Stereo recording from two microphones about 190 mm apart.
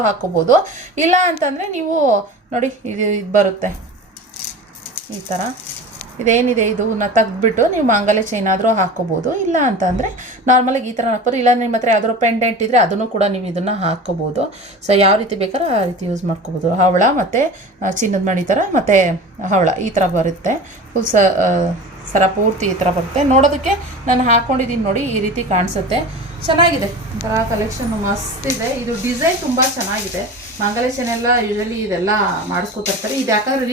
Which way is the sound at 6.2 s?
40° right (ahead or behind).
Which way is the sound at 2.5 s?
40° right (ahead or behind).